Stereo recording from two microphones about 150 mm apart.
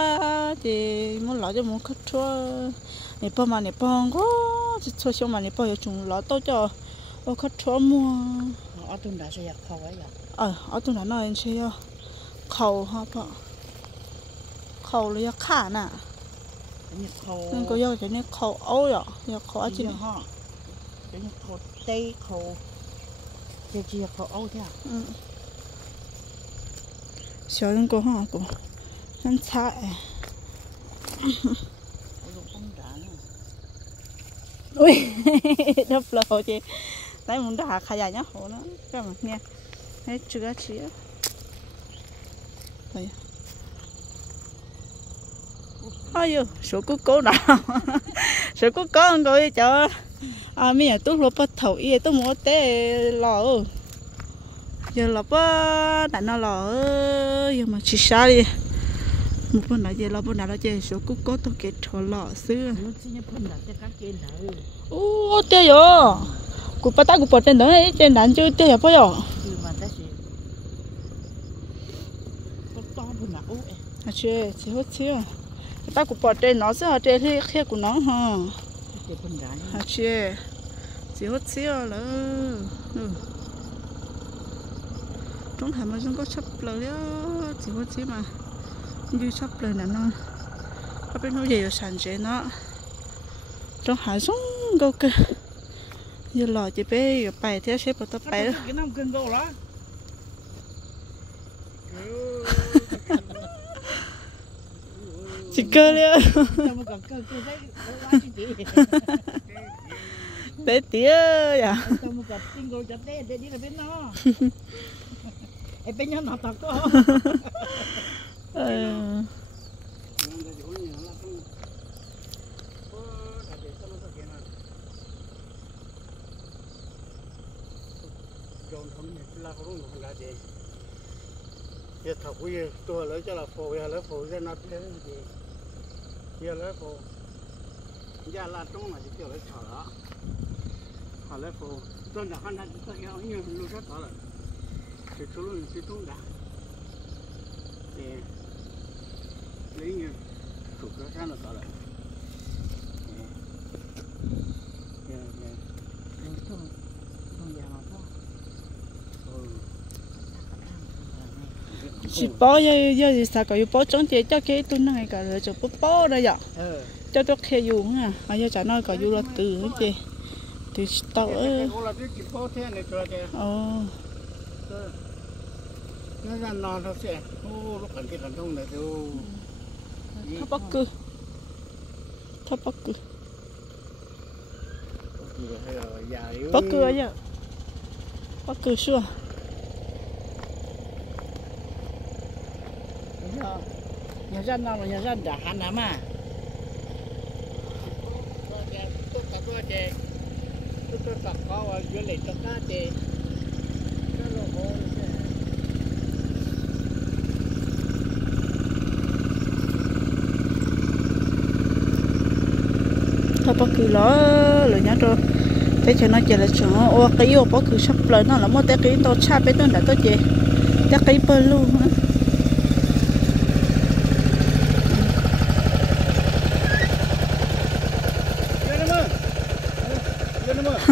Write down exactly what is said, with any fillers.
thì muốn lỡ cho muốn khóc chúa này bao mà này bao có chỉ cho xong mà này bao giờ chúng lỡ tôi cho ô khóc chúa mua ở tuần đã sẽ giặt khâu ấy vậy ờ ở tuần đã nói anh sẽ khâu ha vợ khâu là khả nè nên có do cái này khâu ấu rồi giờ khâu ở trên họ cái này khâu tây khâu cái gì khâu ấu thế à ừ小人过哈过很差哎ui đập lầu chị lấy muốn đá khai dài nhá hổ nó các bạn nghe hết chưa chỉ đây ôi呦số cú cố nào số cú cố anh coi cho à bây giờ tôi lột bắt thầu y tôi muốn té lò giờ lột bắt đã nó lò giờ mà chỉ sao đi một phần là giờ lột bắt đã chơi số cú cố tôi kết thầu lò xưa ô té rồi cú bắt ta cú bắt trên đó ấy trên đàn chơi té bao giờ à chơi chỉ hốt xíu ta cũng bỏ trên nó sẽ trên thì kia của nó ha à chị chỉ hốt xíu nữa trong hàm mà chúng có sắp lời đó chỉ hốt xíu mà như sắp lời là nó ở bên nó gì sản chế nó trong hải xuống câu kia như lò chỉ bé bài theo xếp vào tập bài đó cái năm cân câu đó chỉ cơ liền té tía vậy giờ thằng quý tôi lấy cho là phổ giờ lấy phổ ra nó thế gì giờ lấy phổ giờ là trong mà chỉ kiểu lấy thở đó thở lấy phổ tôi đã khăn đã tôi kéo như lúc rất thở rồi thì tôi luôn thì tôi đã thì lấy như chủ cái khăn là thở rồi giờ giờ tôi tôi giờ mà thôi chỉ bỏ giờ giờ thì sao có bỏ trống thì cho cái tôi nói cả rồi cho bỏ bỏ đây vậy cho tôi khe dùng à bây giờ chả nói có dùng là từ cái gì từ tàu ơ ồ nó ra nò nó sẽ ô lúc cần cái thần thông này thôi thắp bắc cư thắp bắc cư bắc cư ấy ạ bắc cư chưa nhà dân nào là nhà dân đã hắn lắm à tôi tôi tôi chơi tôi tôi tập có ở dưới lề tôi cá chơi nó lộ hồ thôi bất cứ nó lời nhớ rồi thế cho nó chơi là chuyện ô cái yêu bất cứ sắp lời nó là một cái cái tôi cha biết tôi đã tôi chơi chắc cái bơ luôn á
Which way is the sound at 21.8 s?
45° right (ahead or behind).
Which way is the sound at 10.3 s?
35° left (ahead or behind).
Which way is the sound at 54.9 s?
30° left (ahead or behind).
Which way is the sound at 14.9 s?
25° left (ahead or behind).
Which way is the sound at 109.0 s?
35° left (ahead or behind).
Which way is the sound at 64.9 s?
50° left (ahead or behind).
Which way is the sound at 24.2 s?
35° right (ahead or behind).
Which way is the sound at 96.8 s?
20° left (ahead or behind).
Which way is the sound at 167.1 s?
70° left (ahead or behind).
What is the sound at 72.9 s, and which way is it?
Speech, 45° left (ahead or behind).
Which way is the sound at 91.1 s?
5° right (ahead or behind).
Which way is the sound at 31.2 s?
40° left (ahead or behind).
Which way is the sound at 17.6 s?
35° left (ahead or behind).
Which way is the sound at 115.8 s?
50° left (ahead or behind).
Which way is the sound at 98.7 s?
90° left.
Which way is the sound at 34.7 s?
65° left (ahead or behind).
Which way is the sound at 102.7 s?
40° left (ahead or behind).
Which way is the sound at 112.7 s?
60° left (ahead or behind).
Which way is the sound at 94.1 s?
55° left (ahead or behind).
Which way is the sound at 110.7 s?
40° left (ahead or behind).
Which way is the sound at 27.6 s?
60° left (ahead or behind).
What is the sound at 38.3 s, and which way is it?
Speech, 30° left (ahead or behind).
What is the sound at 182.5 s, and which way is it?
Speech, 40° left (ahead or behind).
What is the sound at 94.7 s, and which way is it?
Speech, 35° left (ahead or behind).